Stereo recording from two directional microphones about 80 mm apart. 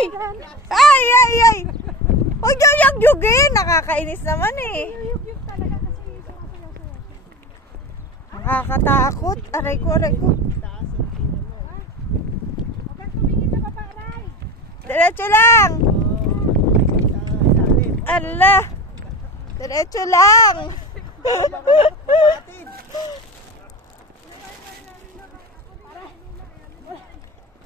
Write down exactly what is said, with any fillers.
Ay, ay, ay. Huwag yung yagyugin. Nakakainis naman eh. Nakakatakot. Aray ko, aray ko. Diretso lang. Allah. Diretso lang.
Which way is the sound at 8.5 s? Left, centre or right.
Left.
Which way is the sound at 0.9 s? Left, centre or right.
Left.